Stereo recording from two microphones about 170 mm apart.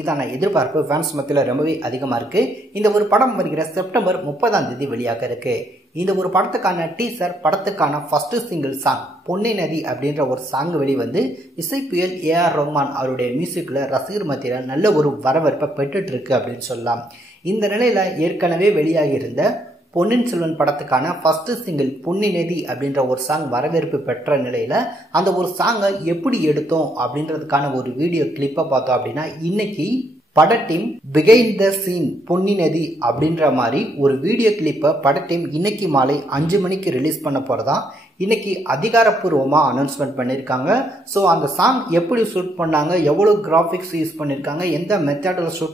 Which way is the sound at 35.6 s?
20° right (ahead or behind).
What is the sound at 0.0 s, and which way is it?
Speech, 15° right (ahead or behind).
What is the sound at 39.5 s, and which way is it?
Speech, 15° right (ahead or behind).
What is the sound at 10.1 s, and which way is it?
Speech, 15° right (ahead or behind).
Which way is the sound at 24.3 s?
20° right (ahead or behind).